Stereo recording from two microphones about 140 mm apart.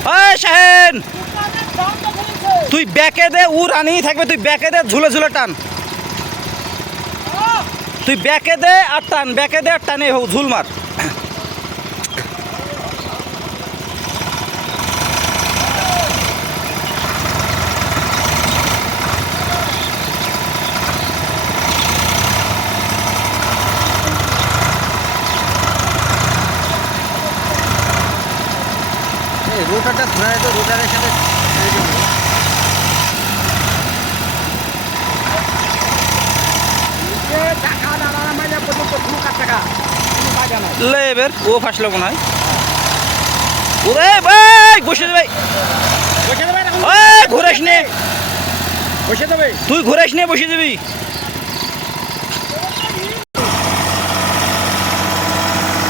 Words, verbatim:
ওই শাহিন তুই ব্যাকে দে, উ রানিই থাকবে, তুই ব্যাকে দে, ঝুলে ঝুলে টান, তুই ব্যাকে দে আর টান, ব্যাকে দে আর টানে হোক, ঝুল মার। রোটারটা ঘোরায় তো, রোটারের সাথে এবার ও ফাঁসলো মনে হয়। ওরে ভাই বসে দে ভাই, ঘুরাস নে, বসে দেবে তুই, ঘুরাস নে, বসে দিবি।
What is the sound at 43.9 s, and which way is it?
Speech, 10° left (ahead or behind).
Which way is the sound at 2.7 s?
5° left (ahead or behind).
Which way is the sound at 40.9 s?
10° left (ahead or behind).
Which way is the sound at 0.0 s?
5° left (ahead or behind).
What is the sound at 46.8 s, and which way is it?
Speech, 5° left (ahead or behind).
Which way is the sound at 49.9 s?
5° left (ahead or behind).